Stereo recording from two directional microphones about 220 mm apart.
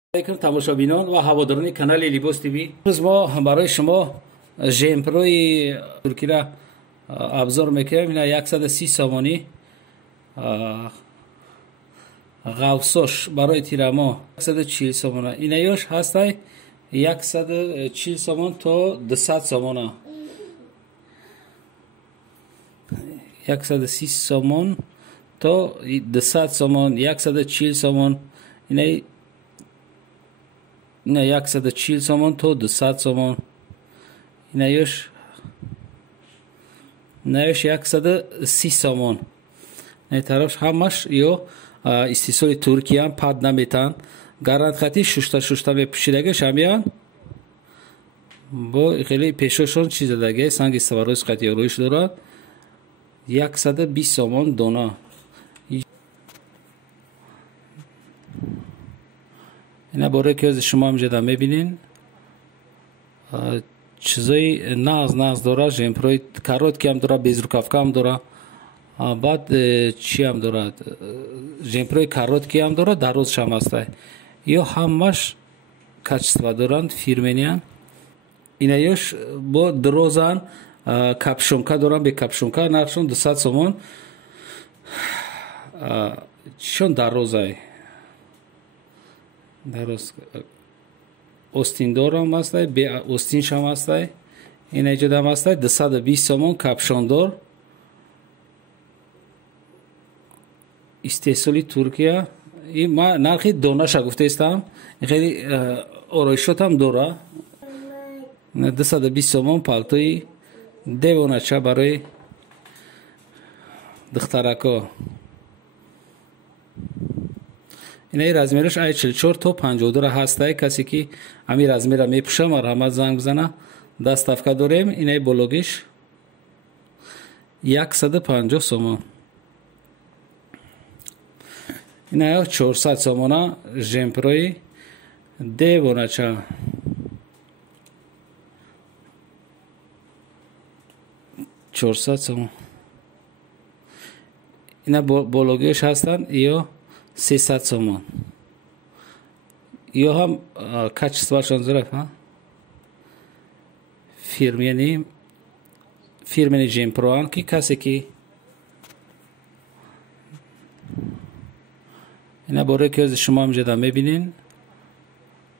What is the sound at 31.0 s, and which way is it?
Speech, 45° right (ahead or behind).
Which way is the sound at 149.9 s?
45° right (ahead or behind).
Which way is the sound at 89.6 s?
45° right (ahead or behind).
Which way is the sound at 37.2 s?
45° right (ahead or behind).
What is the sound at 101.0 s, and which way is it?
Speech, 45° right (ahead or behind).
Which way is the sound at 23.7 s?
45° right (ahead or behind).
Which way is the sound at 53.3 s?
50° right (ahead or behind).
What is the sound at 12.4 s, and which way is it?
Speech, 45° right (ahead or behind).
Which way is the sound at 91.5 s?
45° right (ahead or behind).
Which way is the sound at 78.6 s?
50° right (ahead or behind).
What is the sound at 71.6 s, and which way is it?
Speech, 45° right (ahead or behind).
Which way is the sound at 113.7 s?
45° right (ahead or behind).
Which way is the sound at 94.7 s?
45° right (ahead or behind).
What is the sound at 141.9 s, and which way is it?
Speech, 45° right (ahead or behind).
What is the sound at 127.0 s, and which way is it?
Speech, 50° right (ahead or behind).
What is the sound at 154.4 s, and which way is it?
Speech, 45° right (ahead or behind).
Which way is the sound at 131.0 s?
45° right (ahead or behind).